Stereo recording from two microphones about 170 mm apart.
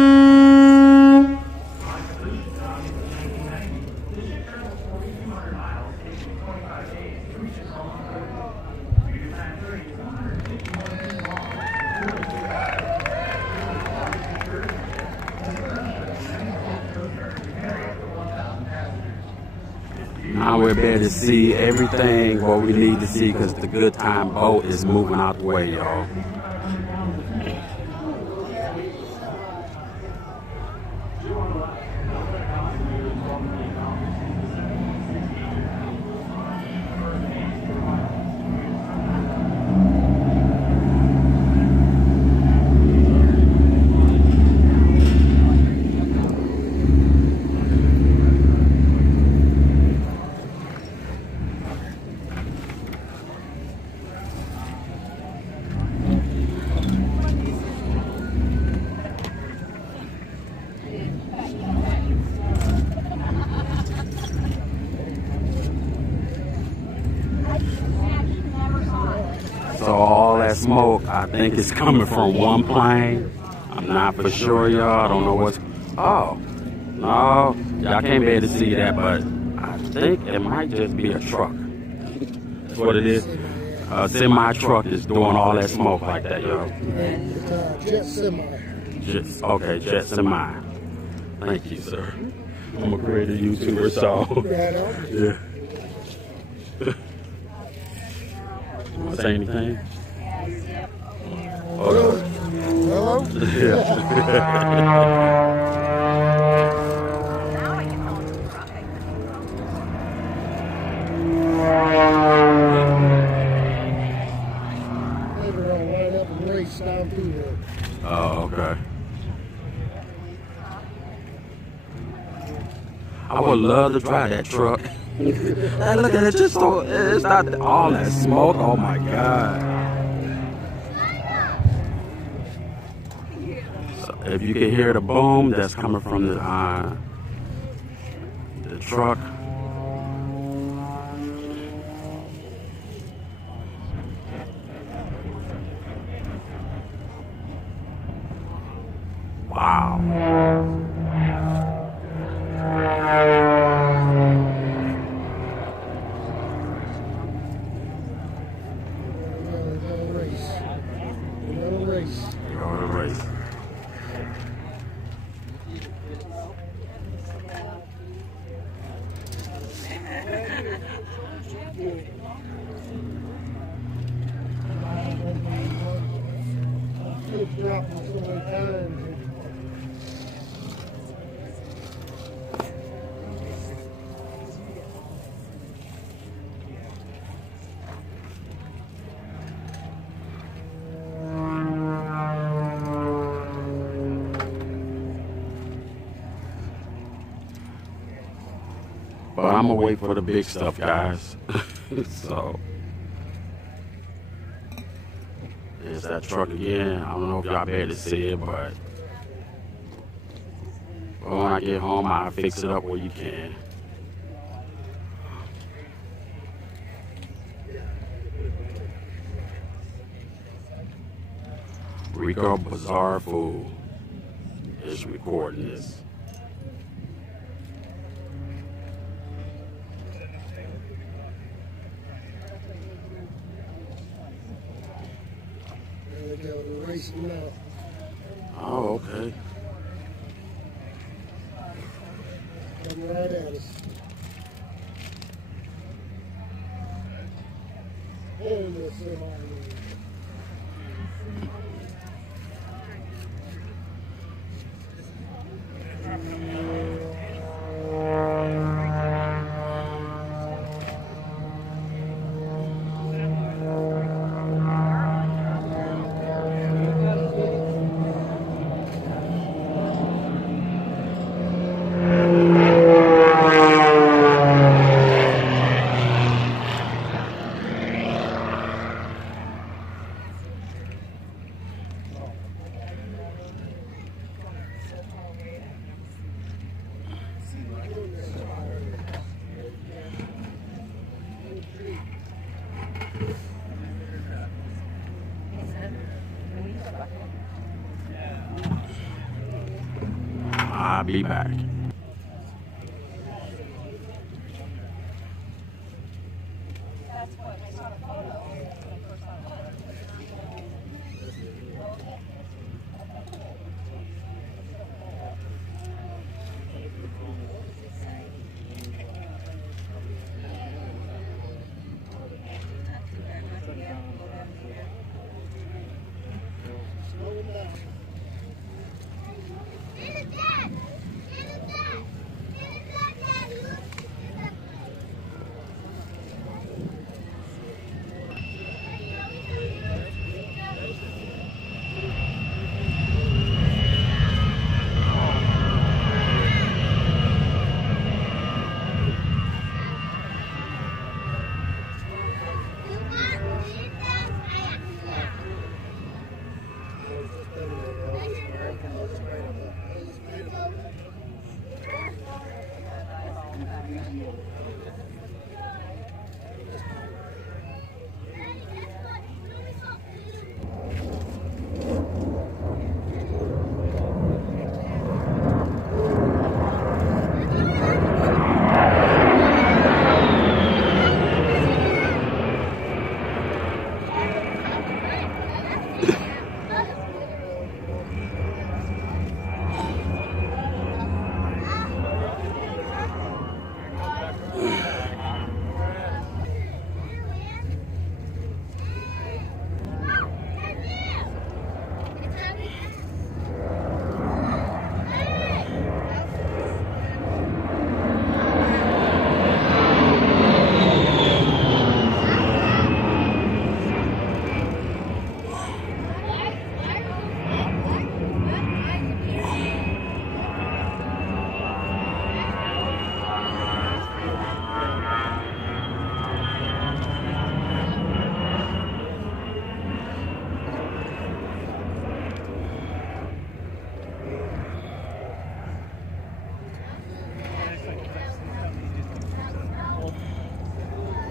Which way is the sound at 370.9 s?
50° right (ahead or behind).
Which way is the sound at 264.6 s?
15° left (ahead or behind).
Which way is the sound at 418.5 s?
55° right (ahead or behind).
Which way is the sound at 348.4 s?
Centre (ahead or behind).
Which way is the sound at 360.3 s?
65° right (ahead or behind).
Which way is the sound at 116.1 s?
70° right (ahead or behind).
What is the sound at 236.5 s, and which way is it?
Speech, 65° right (ahead or behind).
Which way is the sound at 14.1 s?
10° left (ahead or behind).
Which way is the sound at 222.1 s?
5° left (ahead or behind).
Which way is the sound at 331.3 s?
70° right (ahead or behind).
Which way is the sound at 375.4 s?
15° right (ahead or behind).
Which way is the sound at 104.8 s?
5° right (ahead or behind).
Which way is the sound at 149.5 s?
10° left (ahead or behind).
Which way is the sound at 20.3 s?
10° left (ahead or behind).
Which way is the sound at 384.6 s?
65° right (ahead or behind).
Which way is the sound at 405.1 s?
65° right (ahead or behind).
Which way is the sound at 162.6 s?
20° left (ahead or behind).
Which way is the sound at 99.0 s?
Centre (ahead or behind).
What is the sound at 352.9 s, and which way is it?
Children playing, 70° right (ahead or behind).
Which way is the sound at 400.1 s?
70° right (ahead or behind).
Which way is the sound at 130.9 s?
70° right (ahead or behind).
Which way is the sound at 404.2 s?
10° right (ahead or behind).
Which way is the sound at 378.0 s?
10° right (ahead or behind).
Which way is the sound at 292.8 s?
60° right (ahead or behind).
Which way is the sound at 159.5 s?
65° right (ahead or behind).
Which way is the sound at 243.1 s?
60° right (ahead or behind).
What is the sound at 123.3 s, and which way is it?
Speech, centre (ahead or behind).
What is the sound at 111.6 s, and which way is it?
Vehicle, 10° left (ahead or behind).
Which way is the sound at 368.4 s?
70° right (ahead or behind).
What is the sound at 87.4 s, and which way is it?
Speech, 70° right (ahead or behind).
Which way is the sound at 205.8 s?
Centre (ahead or behind).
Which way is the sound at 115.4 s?
75° right (ahead or behind).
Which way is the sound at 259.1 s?
5° left (ahead or behind).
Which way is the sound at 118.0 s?
10° left (ahead or behind).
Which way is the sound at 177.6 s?
65° right (ahead or behind).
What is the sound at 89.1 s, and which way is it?
Speech, 10° left (ahead or behind).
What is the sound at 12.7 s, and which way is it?
Crowd, 10° left (ahead or behind).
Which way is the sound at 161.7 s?
70° right (ahead or behind).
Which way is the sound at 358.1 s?
70° right (ahead or behind).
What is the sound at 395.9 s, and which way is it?
Music, 70° right (ahead or behind).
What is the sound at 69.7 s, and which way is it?
Speech, 15° left (ahead or behind).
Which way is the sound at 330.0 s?
65° right (ahead or behind).